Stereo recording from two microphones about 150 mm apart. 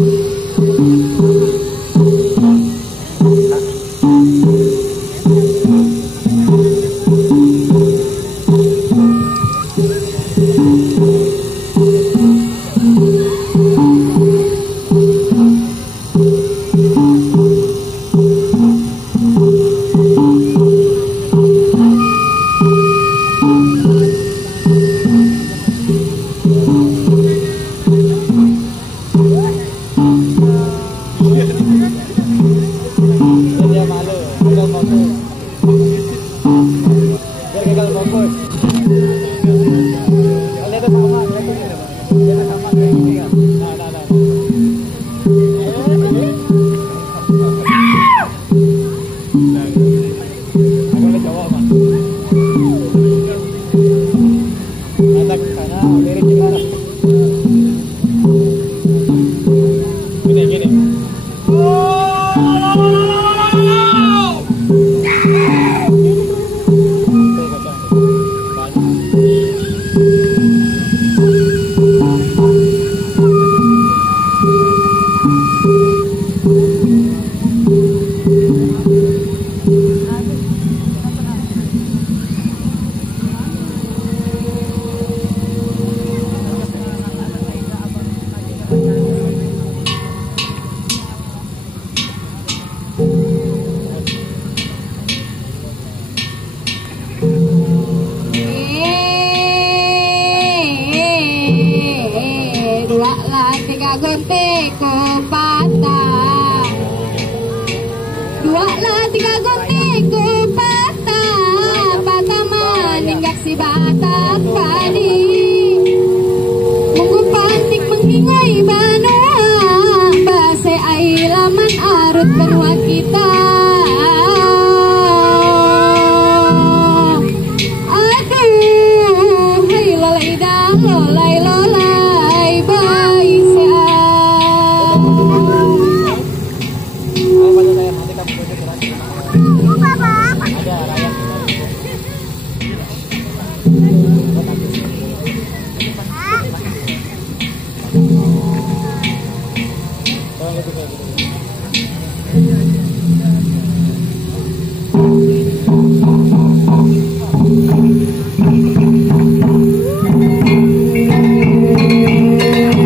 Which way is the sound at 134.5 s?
25° right (ahead or behind).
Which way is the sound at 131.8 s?
80° right.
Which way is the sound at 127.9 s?
90° right.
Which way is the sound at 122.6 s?
85° right.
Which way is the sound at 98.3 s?
85° right.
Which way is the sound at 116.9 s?
80° right.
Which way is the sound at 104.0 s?
70° right (ahead or behind).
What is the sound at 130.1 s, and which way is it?
Music, 80° right.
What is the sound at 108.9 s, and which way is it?
Music, 85° right.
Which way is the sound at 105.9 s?
70° right (ahead or behind).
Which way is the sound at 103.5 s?
70° right (ahead or behind).